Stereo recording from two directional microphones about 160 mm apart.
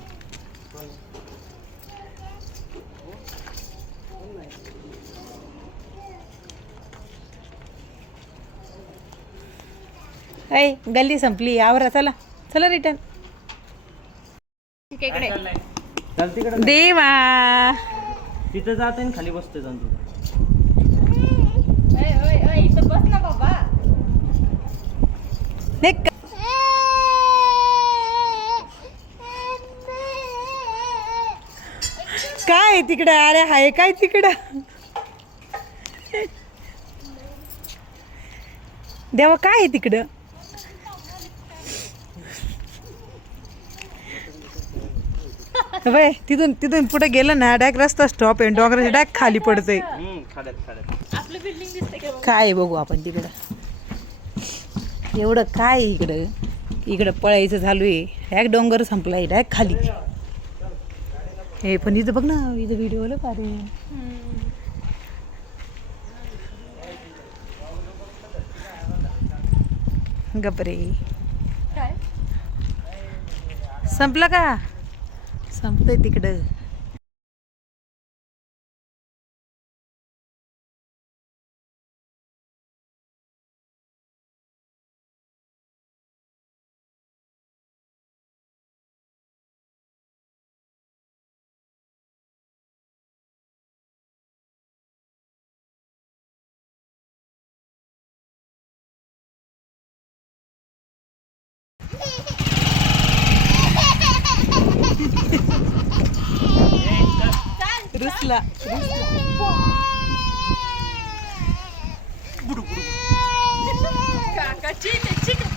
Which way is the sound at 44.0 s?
40° right (ahead or behind).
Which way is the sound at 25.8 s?
45° right (ahead or behind).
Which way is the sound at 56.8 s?
45° right (ahead or behind).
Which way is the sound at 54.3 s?
35° right (ahead or behind).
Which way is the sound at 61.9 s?
25° right (ahead or behind).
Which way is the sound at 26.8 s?
10° right (ahead or behind).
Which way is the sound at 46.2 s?
35° right (ahead or behind).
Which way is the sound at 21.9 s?
15° right (ahead or behind).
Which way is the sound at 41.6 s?
60° right (ahead or behind).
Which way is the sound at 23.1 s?
10° right (ahead or behind).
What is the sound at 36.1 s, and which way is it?
Speech, 55° right (ahead or behind).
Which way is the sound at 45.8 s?
45° right (ahead or behind).